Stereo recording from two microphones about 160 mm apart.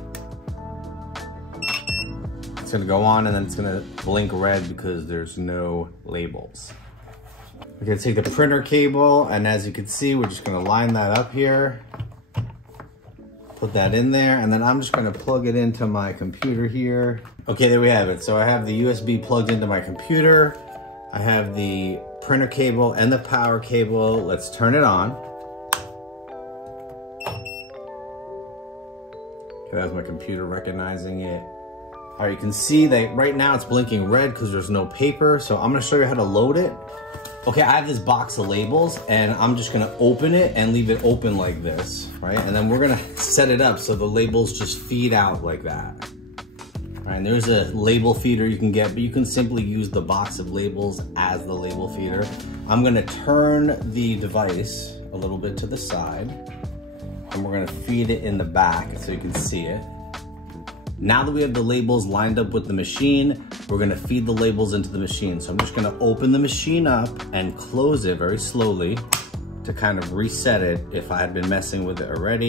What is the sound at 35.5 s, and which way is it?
Speech, 30° left (ahead or behind).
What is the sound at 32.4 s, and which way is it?
Speech, 25° left (ahead or behind).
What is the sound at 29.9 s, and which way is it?
Speech, 35° left (ahead or behind).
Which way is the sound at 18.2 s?
25° left (ahead or behind).